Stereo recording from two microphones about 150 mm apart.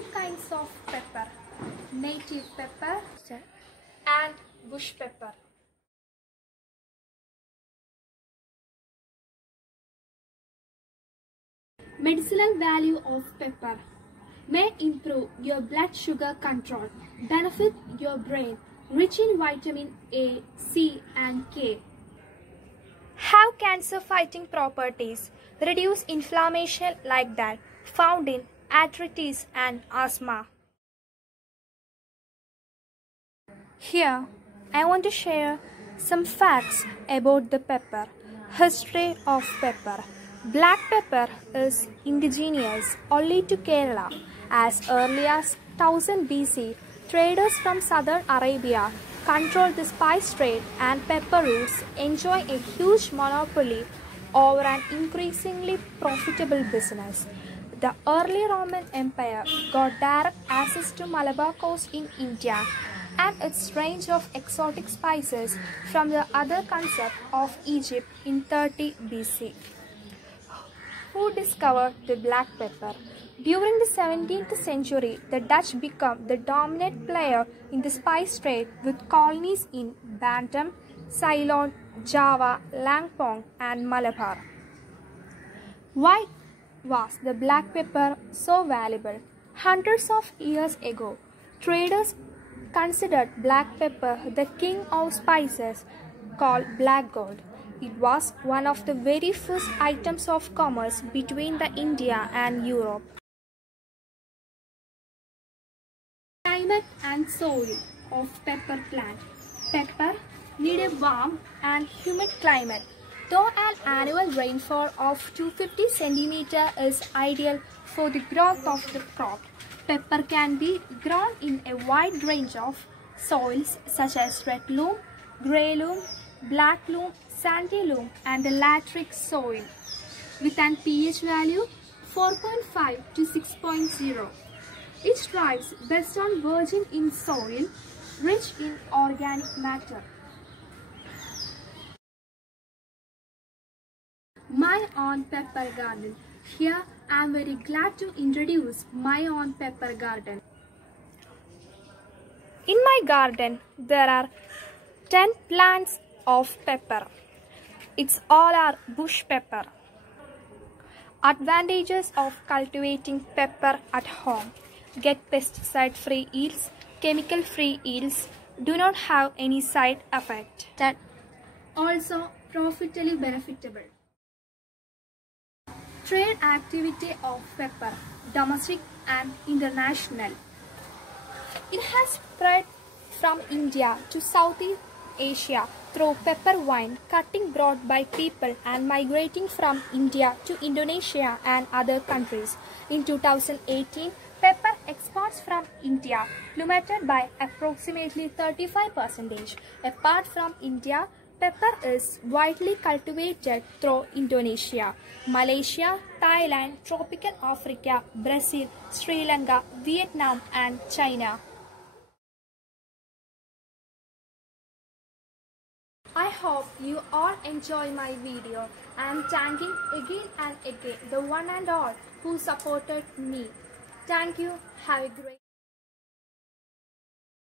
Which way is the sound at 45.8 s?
10° left (ahead or behind).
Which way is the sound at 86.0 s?
5° left (ahead or behind).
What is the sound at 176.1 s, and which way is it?
A woman's voice, 20° left (ahead or behind).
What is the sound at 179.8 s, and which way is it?
A woman's voice, 20° left (ahead or behind).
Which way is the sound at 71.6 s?
Centre (ahead or behind).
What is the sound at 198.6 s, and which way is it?
A woman's voice, 30° left (ahead or behind).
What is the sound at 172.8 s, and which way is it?
A woman's voice, 25° left (ahead or behind).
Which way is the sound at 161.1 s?
5° left (ahead or behind).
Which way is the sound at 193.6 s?
30° left (ahead or behind).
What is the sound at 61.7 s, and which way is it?
Speech, centre (ahead or behind).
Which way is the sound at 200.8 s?
20° left (ahead or behind).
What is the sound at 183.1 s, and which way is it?
A woman's voice, 30° left (ahead or behind).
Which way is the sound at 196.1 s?
10° left (ahead or behind).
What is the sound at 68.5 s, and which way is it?
A woman's voice, centre (ahead or behind).